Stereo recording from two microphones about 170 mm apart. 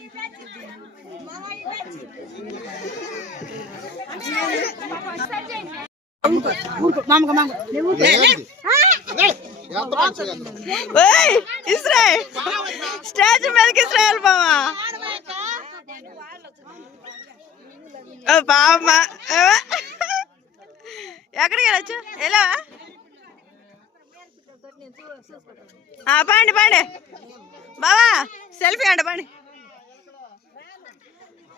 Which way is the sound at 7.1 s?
20° right (ahead or behind).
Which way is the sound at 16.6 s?
45° right (ahead or behind).